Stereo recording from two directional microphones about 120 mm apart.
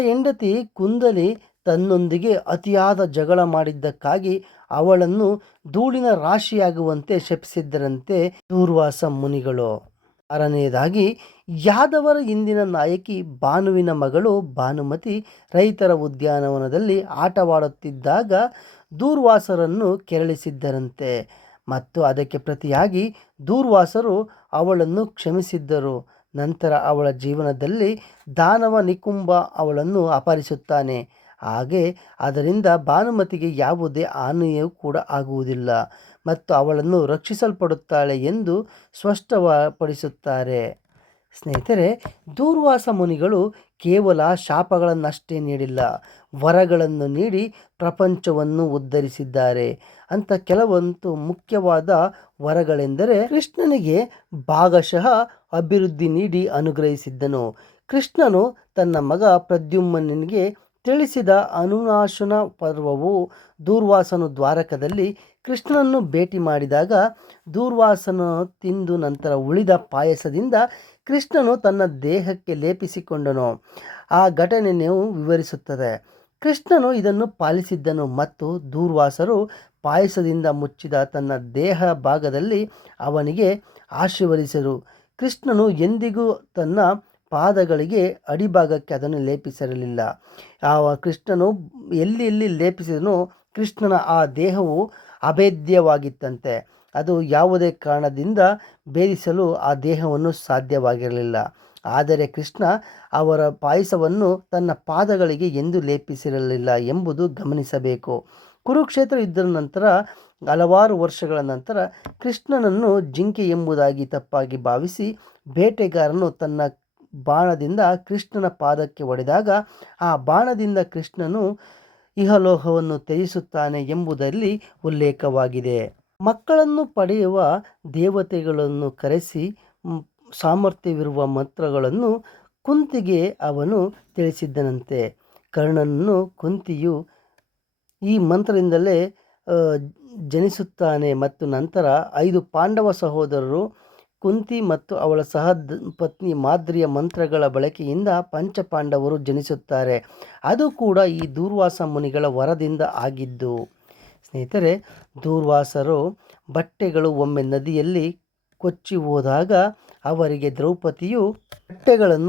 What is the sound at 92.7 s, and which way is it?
Speech, 40° left (ahead or behind).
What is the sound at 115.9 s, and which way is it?
Speech, 35° left (ahead or behind).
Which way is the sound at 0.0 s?
40° left (ahead or behind).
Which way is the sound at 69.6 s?
40° left (ahead or behind).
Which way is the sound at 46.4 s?
45° left (ahead or behind).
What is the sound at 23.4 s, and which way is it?
Speech, 35° left (ahead or behind).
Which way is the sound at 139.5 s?
40° left (ahead or behind).